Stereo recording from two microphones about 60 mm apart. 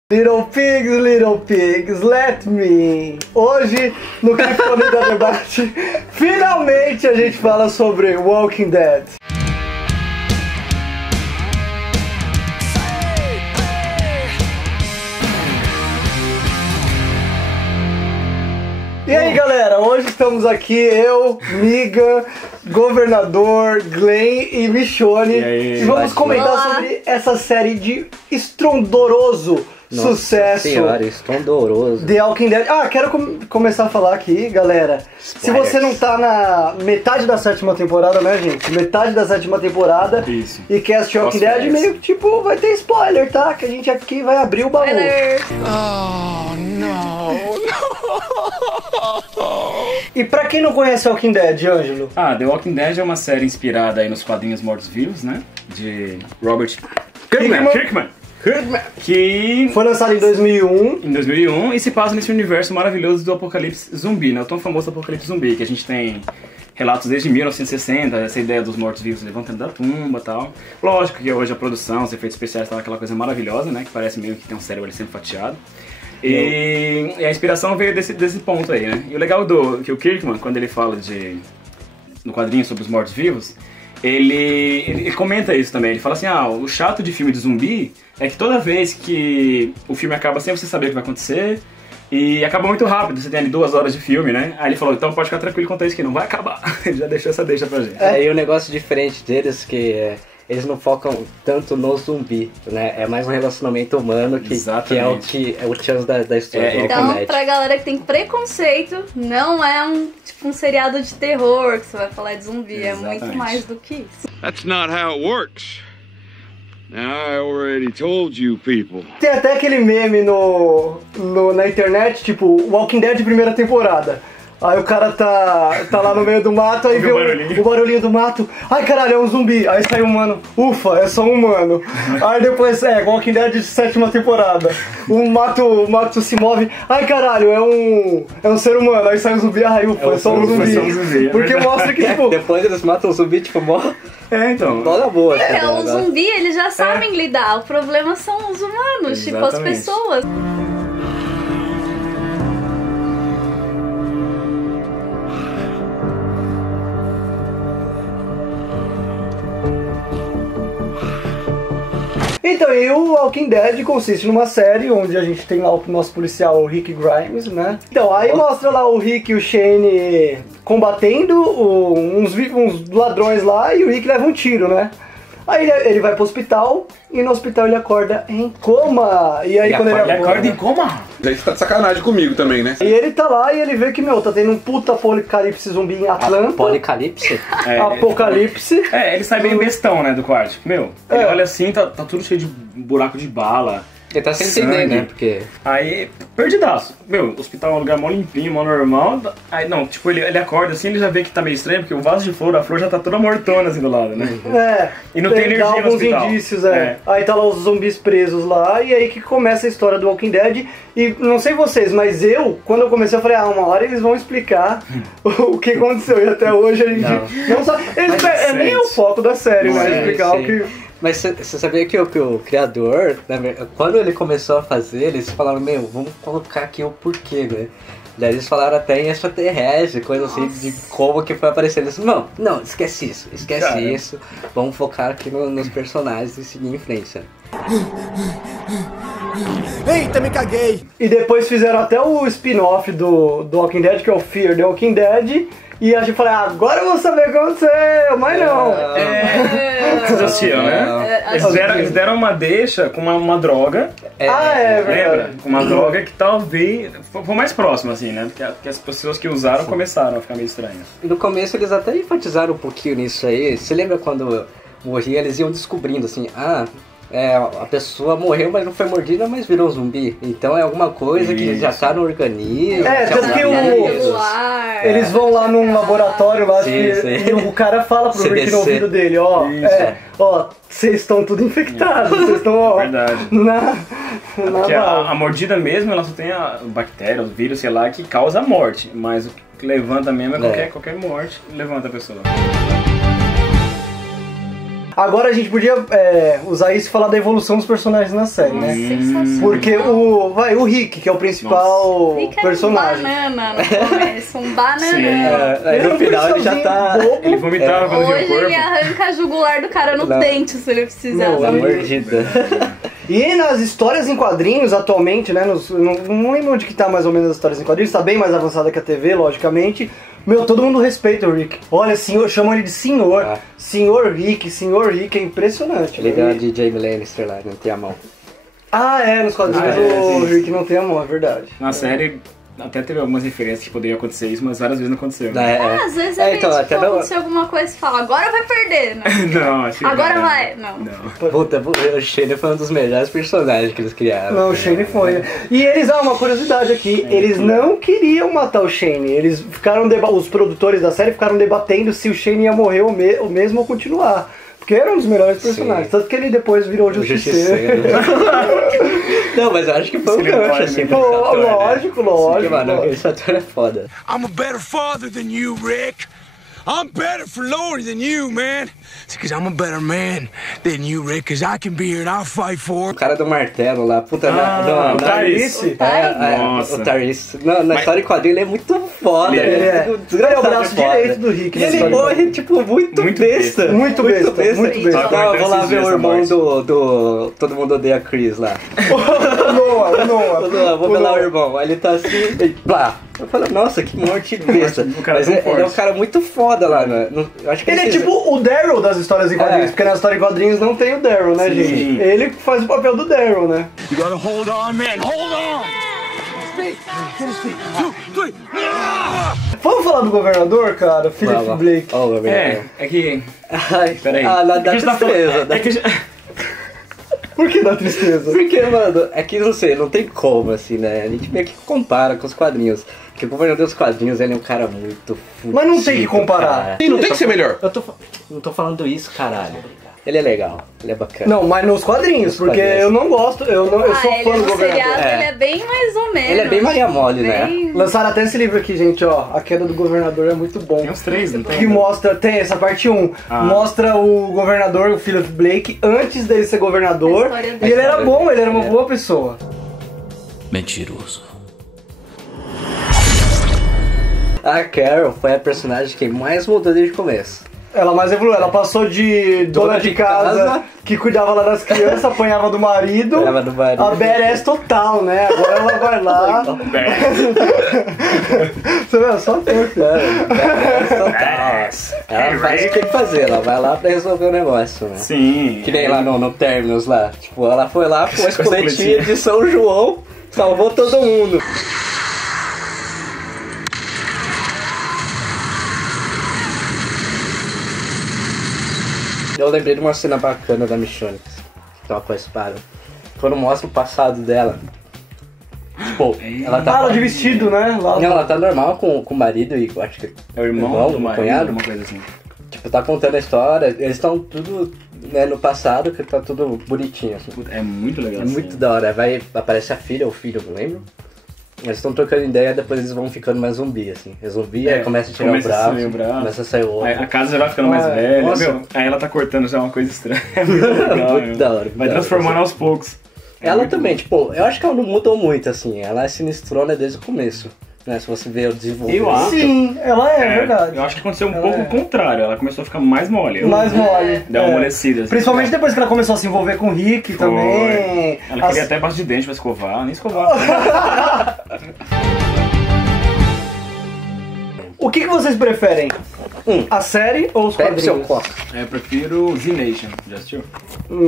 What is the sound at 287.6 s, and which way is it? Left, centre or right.
Speech, left.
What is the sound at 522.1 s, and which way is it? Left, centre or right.
Speech, centre.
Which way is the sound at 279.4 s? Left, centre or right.
Left.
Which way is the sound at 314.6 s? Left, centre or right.
Left.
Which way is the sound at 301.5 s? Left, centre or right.
Left.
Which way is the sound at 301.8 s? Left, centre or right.
Left.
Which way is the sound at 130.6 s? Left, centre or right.
Left.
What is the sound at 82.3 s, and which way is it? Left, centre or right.
Speech, left.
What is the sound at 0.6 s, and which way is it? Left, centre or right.
A man's voice, left.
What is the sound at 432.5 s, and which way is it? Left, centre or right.
Speech, left.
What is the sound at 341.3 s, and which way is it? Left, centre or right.
Speech, centre.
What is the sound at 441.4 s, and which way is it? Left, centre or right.
Speech, left.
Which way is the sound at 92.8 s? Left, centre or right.
Left.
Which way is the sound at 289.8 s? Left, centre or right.
Left.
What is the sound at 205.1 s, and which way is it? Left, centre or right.
Speech, left.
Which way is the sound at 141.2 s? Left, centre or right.
Left.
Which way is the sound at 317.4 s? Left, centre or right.
Left.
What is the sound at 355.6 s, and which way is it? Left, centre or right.
Speech, left.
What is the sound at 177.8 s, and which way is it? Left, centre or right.
Speech, centre.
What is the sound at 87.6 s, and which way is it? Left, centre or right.
Speech, left.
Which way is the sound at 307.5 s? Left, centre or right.
Centre.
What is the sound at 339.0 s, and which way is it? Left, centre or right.
Speech, left.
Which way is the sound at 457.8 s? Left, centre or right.
Left.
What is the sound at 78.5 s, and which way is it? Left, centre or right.
Speech, left.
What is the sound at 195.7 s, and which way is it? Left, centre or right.
Speech, left.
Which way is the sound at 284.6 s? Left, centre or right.
Left.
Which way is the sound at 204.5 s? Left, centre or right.
Centre.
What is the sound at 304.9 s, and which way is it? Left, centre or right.
Speech, left.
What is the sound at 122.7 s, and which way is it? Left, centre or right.
Speech, left.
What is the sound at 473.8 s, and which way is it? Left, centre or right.
A man's voice, right.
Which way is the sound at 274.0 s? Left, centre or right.
Right.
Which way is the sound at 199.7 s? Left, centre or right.
Left.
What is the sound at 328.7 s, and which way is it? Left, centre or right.
Speech, left.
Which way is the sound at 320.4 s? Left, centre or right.
Left.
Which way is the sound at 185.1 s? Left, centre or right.
Left.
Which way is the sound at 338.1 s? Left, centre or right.
Centre.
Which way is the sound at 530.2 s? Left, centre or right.
Left.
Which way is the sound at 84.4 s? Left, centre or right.
Left.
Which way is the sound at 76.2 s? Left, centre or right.
Left.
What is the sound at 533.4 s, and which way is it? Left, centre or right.
Speech, left.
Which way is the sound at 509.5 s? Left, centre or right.
Centre.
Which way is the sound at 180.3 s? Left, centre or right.
Left.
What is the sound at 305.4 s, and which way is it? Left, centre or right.
Speech, left.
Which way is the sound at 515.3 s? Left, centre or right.
Left.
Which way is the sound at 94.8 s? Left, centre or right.
Left.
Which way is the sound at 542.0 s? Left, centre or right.
Centre.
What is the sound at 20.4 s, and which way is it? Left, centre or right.
Speech, left.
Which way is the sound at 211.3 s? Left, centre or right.
Left.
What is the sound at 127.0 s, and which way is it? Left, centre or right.
Speech, left.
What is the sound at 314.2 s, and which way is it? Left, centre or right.
Speech, left.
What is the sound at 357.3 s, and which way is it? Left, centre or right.
Speech, centre.